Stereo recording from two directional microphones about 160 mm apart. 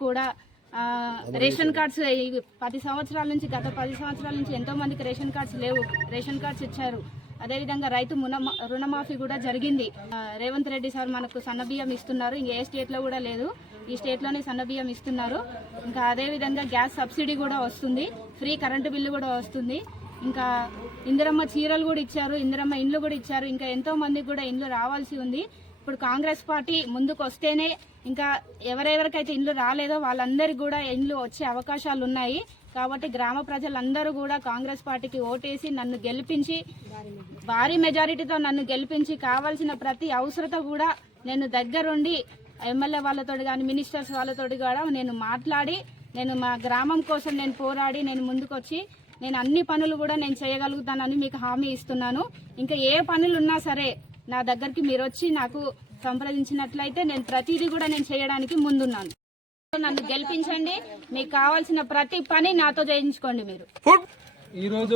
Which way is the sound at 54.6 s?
35° left (ahead or behind).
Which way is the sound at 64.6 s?
30° left (ahead or behind).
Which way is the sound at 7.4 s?
40° left (ahead or behind).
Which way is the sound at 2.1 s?
35° left (ahead or behind).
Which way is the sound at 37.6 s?
35° left (ahead or behind).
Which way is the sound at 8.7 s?
35° left (ahead or behind).